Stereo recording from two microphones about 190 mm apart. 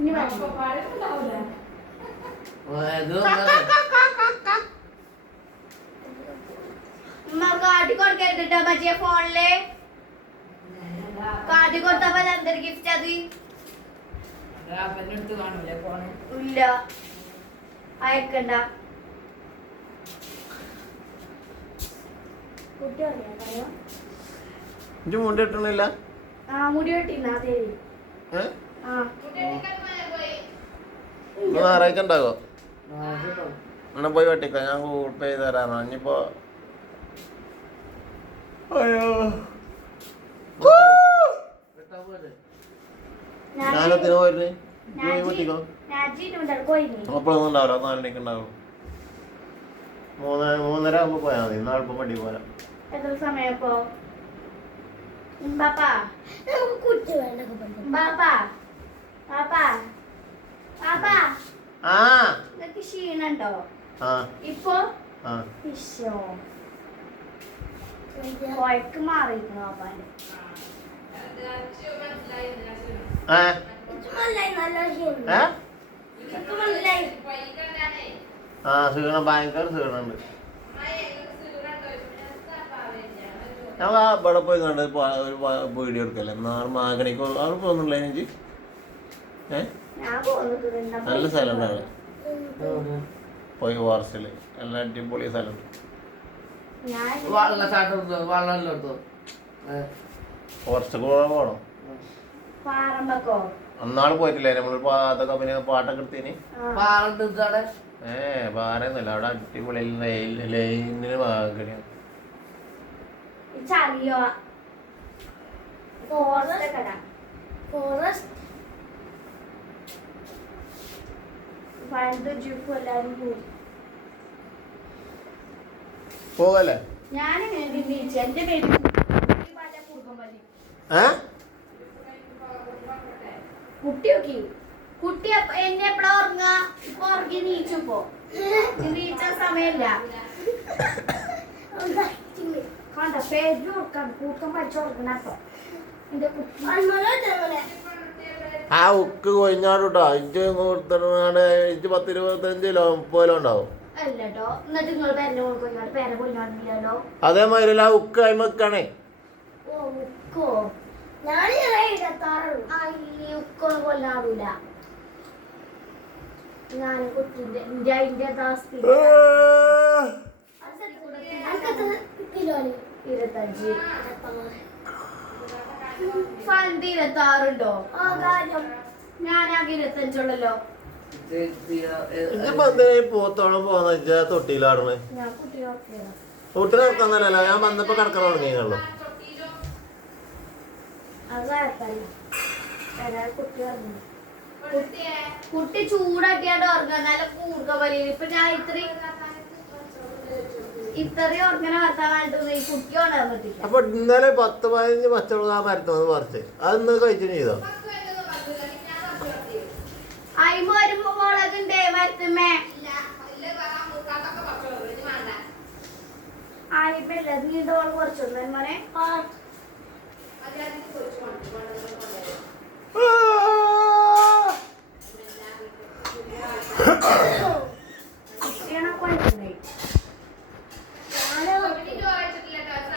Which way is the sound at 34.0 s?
5° right (ahead or behind).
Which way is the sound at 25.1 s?
15° left (ahead or behind).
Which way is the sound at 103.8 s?
10° left (ahead or behind).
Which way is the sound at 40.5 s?
10° left (ahead or behind).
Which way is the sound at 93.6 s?
10° left (ahead or behind).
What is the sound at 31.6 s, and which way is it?
Speech, 10° left (ahead or behind).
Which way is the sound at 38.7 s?
10° left (ahead or behind).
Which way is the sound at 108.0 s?
10° left (ahead or behind).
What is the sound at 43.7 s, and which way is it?
Speech, 15° left (ahead or behind).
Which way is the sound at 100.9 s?
10° left (ahead or behind).